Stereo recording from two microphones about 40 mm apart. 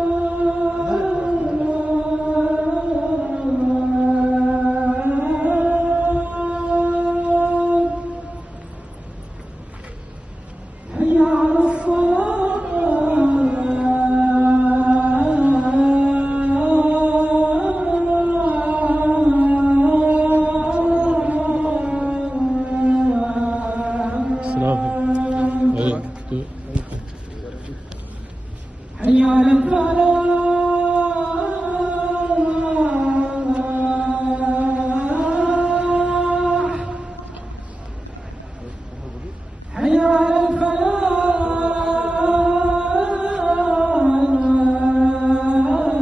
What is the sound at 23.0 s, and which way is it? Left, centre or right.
Music, right.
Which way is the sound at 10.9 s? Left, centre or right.
Right.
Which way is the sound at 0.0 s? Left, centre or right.
Right.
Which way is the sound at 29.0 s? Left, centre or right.
Right.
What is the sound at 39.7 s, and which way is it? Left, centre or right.
Chant, centre.